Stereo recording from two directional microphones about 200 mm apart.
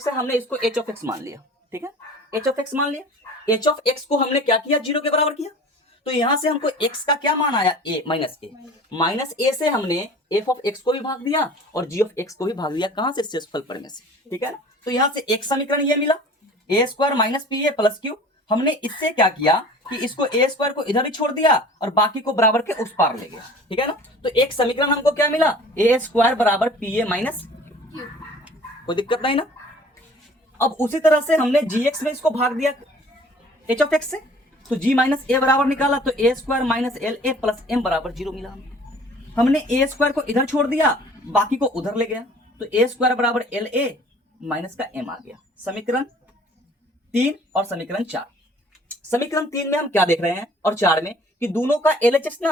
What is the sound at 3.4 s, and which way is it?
Speech, 20° left (ahead or behind).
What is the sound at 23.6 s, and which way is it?
A woman's voice, 25° left (ahead or behind).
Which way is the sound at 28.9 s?
25° left (ahead or behind).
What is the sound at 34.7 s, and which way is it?
A woman's voice, 5° left (ahead or behind).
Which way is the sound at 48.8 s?
15° left (ahead or behind).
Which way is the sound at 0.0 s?
10° left (ahead or behind).